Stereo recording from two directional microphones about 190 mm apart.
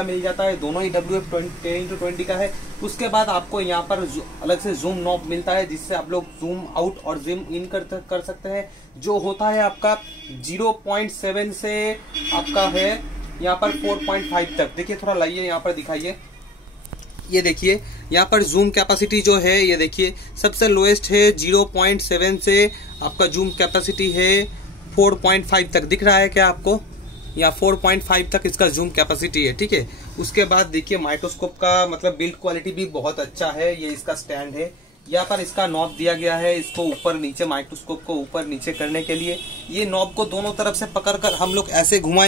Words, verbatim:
मिल जाता है, दोनों ही W F ten into twenty का है। उसके बाद आपको यहाँ पर अलग से जूम नॉब मिलता है जिससे आप लोग जूम आउट और जूम इन कर, कर सकते हैं, जो होता है आपका ज़ीरो पॉइंट सेवन से आपका है यहाँ पर फोर पॉइंट फाइव तक। देखिए थोड़ा लाइए यहाँ पर दिखाइए, ये देखिए यहाँ पर जूम कैपेसिटी जो है ये देखिए सबसे लोएस्ट है ज़ीरो पॉइंट सेवन से आपका जूम कैपेसिटी है फोर पॉइंट फाइव तक। दिख रहा है क्या आपको, या फोर पॉइंट फाइव तक इसका जूम कैपेसिटी है, ठीक है। उसके बाद देखिए माइक्रोस्कोप का मतलब बिल्ड क्वालिटी भी बहुत अच्छा है। ये इसका स्टैंड है, यहाँ पर इसका नॉब दिया गया है, इसको ऊपर नीचे माइक्रोस्कोप को ऊपर नीचे करने के लिए। ये नॉब को दोनों तरफ से पकड़कर हम लोग ऐसे घुमाएं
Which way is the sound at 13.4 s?
5° left (ahead or behind).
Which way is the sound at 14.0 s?
20° left (ahead or behind).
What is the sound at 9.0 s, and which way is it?
Speech, 20° left (ahead or behind).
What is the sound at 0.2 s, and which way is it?
Speech, 10° left (ahead or behind).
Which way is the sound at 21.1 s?
55° left (ahead or behind).